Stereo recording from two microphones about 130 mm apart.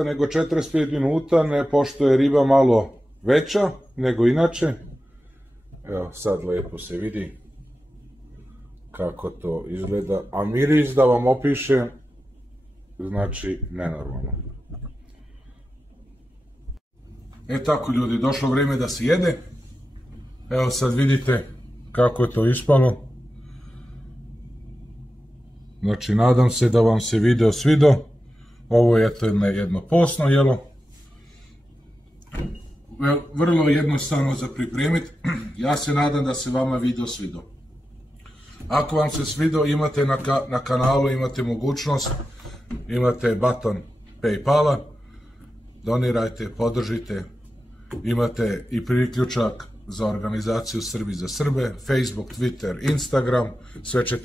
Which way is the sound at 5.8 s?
20° right (ahead or behind).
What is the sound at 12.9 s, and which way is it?
Speech, 10° right (ahead or behind).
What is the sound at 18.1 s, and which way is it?
A man's voice, centre (ahead or behind).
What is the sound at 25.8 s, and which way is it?
A man's voice, centre (ahead or behind).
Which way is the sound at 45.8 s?
Centre (ahead or behind).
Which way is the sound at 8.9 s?
15° right (ahead or behind).